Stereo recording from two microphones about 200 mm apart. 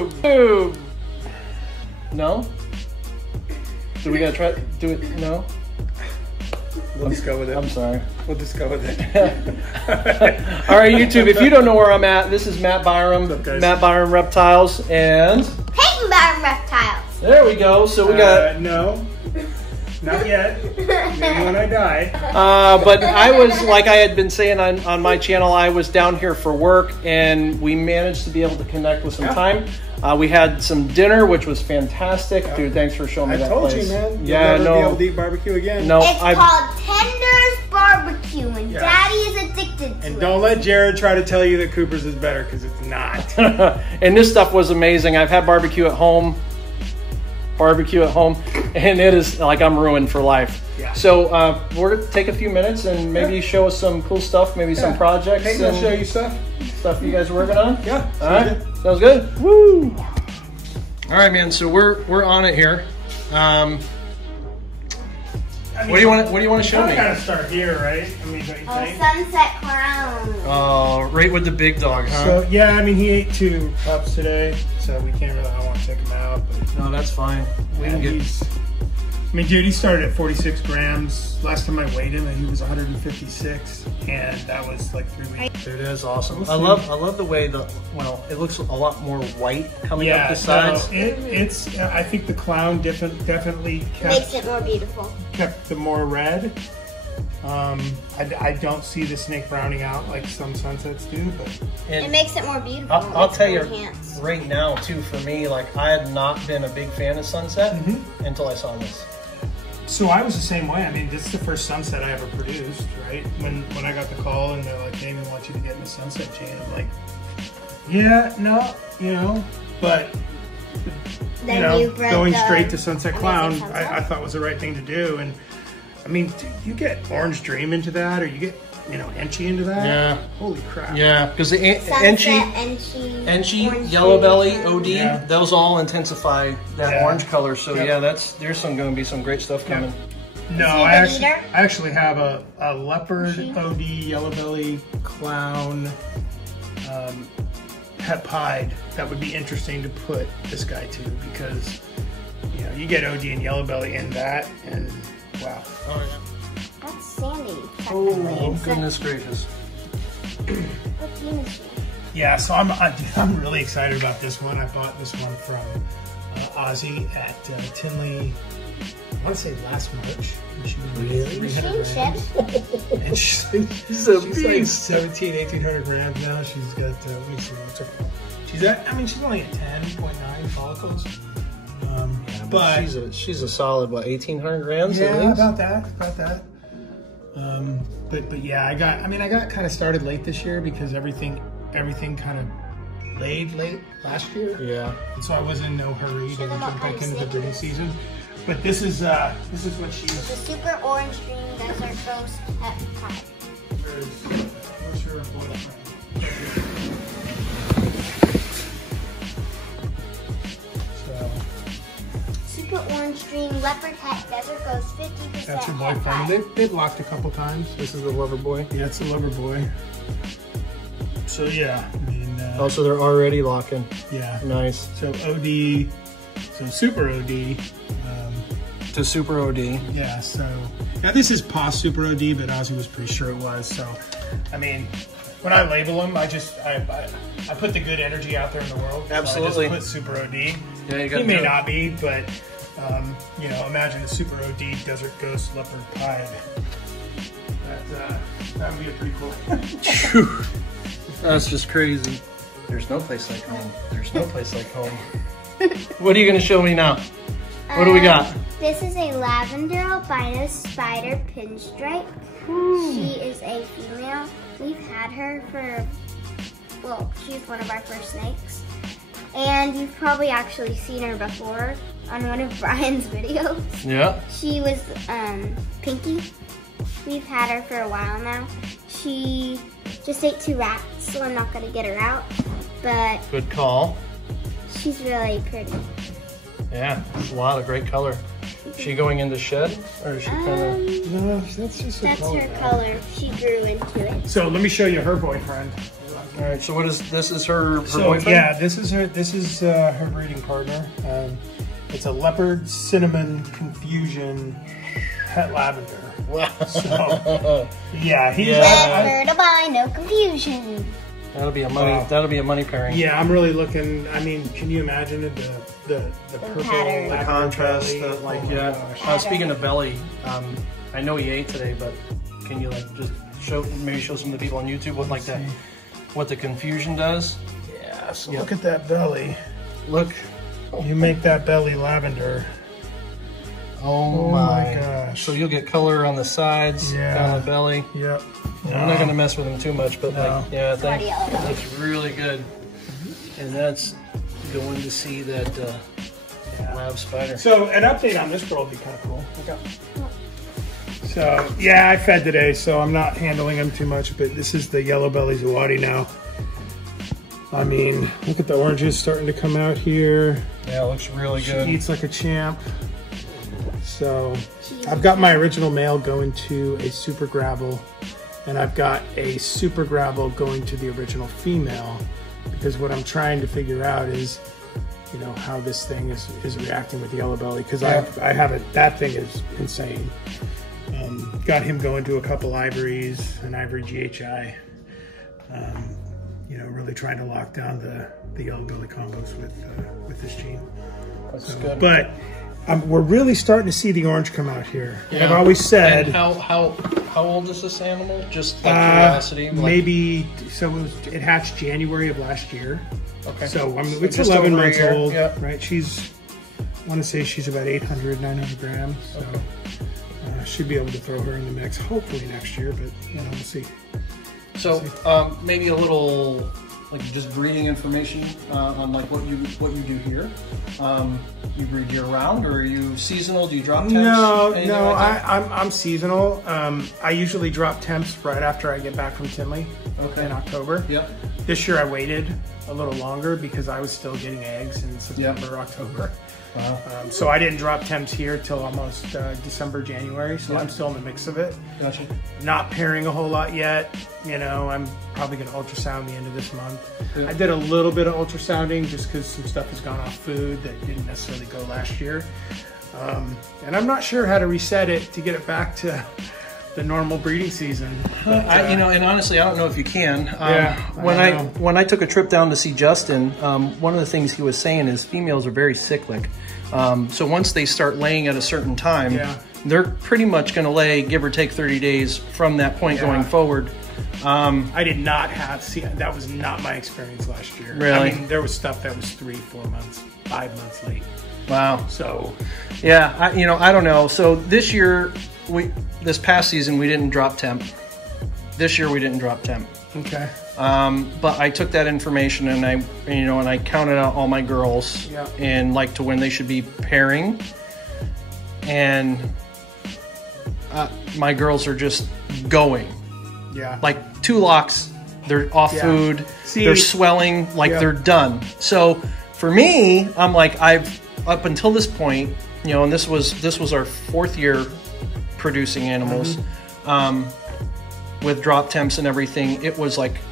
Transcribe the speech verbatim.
Boom. No? Do we gotta try? Do it? No? We'll I'm, discover it. I'm sorry. We'll discover it. All right, YouTube, if you don't know where I'm at, this is Matt Byram. What's up, guys? Matt Byram Reptiles and... Peyton Byram Reptiles. There we go. So we got... Uh, no. Not yet. Maybe when I die. Uh, but I was, like I had been saying on, on my channel, I was down here for work, and we managed to be able to connect with some yeah. time. Uh, we had some dinner, which was fantastic. Yeah. Dude, thanks for showing me I that place. I told you, man. You'll yeah, never no. be able to eat barbecue again. No, it's I've, called Tender's Barbecue, and yeah. Daddy is addicted to and it. And don't let Jared try to tell you that Cooper's is better, because it's not. And this stuff was amazing. I've had barbecue at home. Barbecue at home, and it is like I'm ruined for life. Yeah. So uh, we're gonna take a few minutes and maybe yeah. show us some cool stuff, maybe yeah. some projects. Hey, and show you stuff. Stuff you guys are working on. Yeah. All right. Good. Sounds good. Woo. All right, man. So we're we're on it here. Um, I mean, what do you want? What do you want to show me? Gotta start here, right? I mean, don't you oh, think? Sunset Clown. Oh, right with the big dog, huh? So yeah, I mean, he ate two pups today, so we can't really. I want to check him out, but no, that's fine. We can get. I mean, dude, he started at forty-six grams. Last time I weighed him, and he was one hundred fifty-six, and that was like three weeks. Dude, that's awesome. I love, I love the way the well, it looks a lot more white coming yeah, up the sides. No, it, it's. I think the clown different, definitely kept, makes it more beautiful. Kept the more red. Um, I, I don't see the snake browning out like some sunsets do, but and it makes it more beautiful. I'll, I'll tell you enhanced. Right now, too, for me, like I had not been a big fan of sunset mm-hmm. until I saw this. So I was the same way. I mean, this is the first sunset I ever produced, right? When when I got the call and they're like, "Hey, we want you to get in the sunset chain," I'm like, "Yeah, no, you know," but then you know, you going straight to Sunset Clown, sunset. I, I thought was the right thing to do. And I mean, you get Orange Dream into that, or you get, you know, Enchi into that. Yeah. Holy crap. Yeah, because the Enchi, Enchi, Enchi Yellow Belly, O D, yeah. those all intensify that yeah. orange color. So yep. yeah, that's there's some going to be some great stuff coming. Yep. No, I actually, I actually have a, a leopard O D Yellow Belly Clown um, pet pied that would be interesting to put this guy to, because you know you get O D and Yellow Belly in that, and wow. Oh yeah. That's Sandy. Oh, goodness gracious. What team is she? Yeah, so I'm I, I'm really excited about this one. I bought this one from uh, Ozzy at uh, Tinley. I want to say last March. And she was really? three hundred grams. And she's, she's, a she's like seventeen, eighteen hundred grams now. She's got, uh, let me see, what's her, she's at, I mean, she's only at ten point nine follicles. Um, yeah, but, but she's a, she's a solid, what, eighteen hundred grams? Yeah, about that, about that. Um, but, but yeah, I got, I mean, I got kind of started late this year because everything, everything kind of laid late last year. Yeah. And so I was in no hurry to jump back into the breeding season. But this is, uh, this is what she's. It's a super orange green desert ghost at five. Where's her boyfriend? Super orange dream leopard hat desert ghost fifty percent. That's her boyfriend. They, they've locked a couple times. This is the lover boy. Yeah, it's the lover boy. So yeah, I mean. Uh, oh, so they're already locking. Yeah. Nice. So O D, so super O D. Um, to super O D. Yeah. So now this is past super O D, but Ozzy was pretty sure it was. So, I mean, when I label them, I just I I, I put the good energy out there in the world. Absolutely. So I just put super O D. Yeah, you got. He may not be, but. Um, you know, imagine a super O D desert ghost leopard pied. That, uh, that would be a pretty cool. That's just crazy. There's no place like home. There's no place like home. What are you going to show me now? What um, do we got? This is a lavender albino spider pinstripe. Ooh. She is a female. We've had her for, well, she's one of our first snakes. And you've probably actually seen her before on one of Brian's videos. Yeah. She was um, Pinky. We've had her for a while now. She just ate two rats, so I'm not gonna get her out. But good call. She's really pretty. Yeah, it's a lot of great color. Is she going into shed, or is she um, kind of? No, that's just that's color. her color. She grew into it. So let me show you her boyfriend. All right. So what is this? Is her, her so, boyfriend? Yeah, this is her. This is uh, her breeding partner. Um, it's a leopard cinnamon confusion pet lavender. Wow. So yeah, he's yeah. to buy, no confusion. That'll be a money. Wow. That'll be a money pairing. Yeah, I'm really looking. I mean, can you imagine the the the, the purple, pattern. the contrast? The, like oh yeah. Uh, speaking of belly, um, I know he ate today, but can you like just show maybe show some of the people on YouTube what like that what the confusion does? Yeah. So yep. Look at that belly. Look. You make that belly lavender. Oh, oh my. my gosh. So you'll get color on the sides, yeah. down the belly. Yep. No. I'm not going to mess with them too much, but no. like, yeah, I think that's really good. And that's going to see that uh, yeah. lab spider. So an update on this girl would be kind of cool. Okay. So yeah, I fed today, so I'm not handling them too much, but this is the yellow belly Zawadi now. I mean, look at the oranges starting to come out here. Yeah, it looks really good. She eats like a champ. So I've got my original male going to a super gravel, and I've got a super gravel going to the original female, because what I'm trying to figure out is, you know, how this thing is, is reacting with the yellow belly, because yeah. I, I haven't, that thing is insane. Um, got him going to a couple ivories, an ivory G H I. Um, you know, really trying to lock down the, the yellow belly combos with, uh, with this gene. That's so, good. But Um, we're really starting to see the orange come out here. Yeah. I've always said. And how how how old is this animal? Just like uh, curiosity. Like, maybe so. It, was, it hatched January of last year. Okay. So I mean, so it's eleven months old, yep. right? She's. I want to say she's about eight hundred, nine hundred grams. So okay. uh, should be able to throw her in the mix hopefully next year, but you know, we'll see. So we'll see. Um, maybe a little like just breeding information uh, on like what you what you do here. Um, you breed year round, or are you seasonal? Do you drop temps? No, no, like I, I'm I'm seasonal. Um, I usually drop temps right after I get back from Tinley okay. in October. Yep. This year I waited a little longer because I was still getting eggs in September, yep. October. Wow. Um, so I didn't drop temps here till almost uh, December, January. So yep. I'm still in the mix of it. Gotcha. Not pairing a whole lot yet. You know, I'm probably going to ultrasound the end of this month. Yep. I did a little bit of ultrasounding just because some stuff has gone off food that didn't necessarily go last year. Um, and I'm not sure how to reset it to get it back to the normal breeding season. But, uh, I, you know, and honestly, I don't know if you can. Um, yeah, when I, I when I took a trip down to see Justin, um, one of the things he was saying is females are very cyclic. Um, so once they start laying at a certain time, yeah. they're pretty much going to lay, give or take thirty days from that point yeah. going forward. Um, I did not have, see, that was not my experience last year. Really? I mean, there was stuff that was three, four months, five months late. Wow. So, yeah, I, you know, I don't know. So this year, we this past season, we didn't drop temp. This year, we didn't drop temp. Okay. Um, but I took that information and I, you know, and I counted out all my girls yeah. and like to when they should be pairing. And uh, my girls are just going. Yeah. Like two locks, they're off yeah. food, See, they're swelling, like yeah. they're done. So for me, I'm like, I've, up until this point, you know, and this was, this was our fourth year producing animals, mm-hmm. um, with drop temps and everything. It was like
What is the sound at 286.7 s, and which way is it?
Speech, centre (ahead or behind).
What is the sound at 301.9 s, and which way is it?
Speech, centre (ahead or behind).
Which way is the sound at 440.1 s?
10° left (ahead or behind).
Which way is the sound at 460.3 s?
Centre (ahead or behind).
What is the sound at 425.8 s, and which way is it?
Speech, 10° left (ahead or behind).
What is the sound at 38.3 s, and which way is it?
A child's voice, 5° left (ahead or behind).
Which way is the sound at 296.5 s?
10° left (ahead or behind).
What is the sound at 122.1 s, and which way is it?
Speech, centre (ahead or behind).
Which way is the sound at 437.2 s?
5° left (ahead or behind).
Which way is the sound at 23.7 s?
Centre (ahead or behind).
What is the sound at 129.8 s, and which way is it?
A man's voice, 25° left (ahead or behind).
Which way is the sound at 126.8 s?
Centre (ahead or behind).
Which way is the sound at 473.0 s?
5° right (ahead or behind).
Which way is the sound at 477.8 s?
Centre (ahead or behind).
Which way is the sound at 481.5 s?
Centre (ahead or behind).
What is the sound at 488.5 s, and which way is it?
Speech, centre (ahead or behind).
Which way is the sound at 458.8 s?
30° left (ahead or behind).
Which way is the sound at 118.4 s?
50° left (ahead or behind).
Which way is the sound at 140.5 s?
45° left (ahead or behind).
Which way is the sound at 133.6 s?
30° left (ahead or behind).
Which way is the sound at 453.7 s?
Centre (ahead or behind).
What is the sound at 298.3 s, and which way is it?
Speech, 50° left (ahead or behind).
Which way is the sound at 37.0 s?
5° left (ahead or behind).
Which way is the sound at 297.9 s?
5° left (ahead or behind).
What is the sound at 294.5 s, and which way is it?
Speech, centre (ahead or behind).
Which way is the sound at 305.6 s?
Centre (ahead or behind).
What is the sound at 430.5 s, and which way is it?
Speech, centre (ahead or behind).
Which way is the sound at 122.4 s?
10° left (ahead or behind).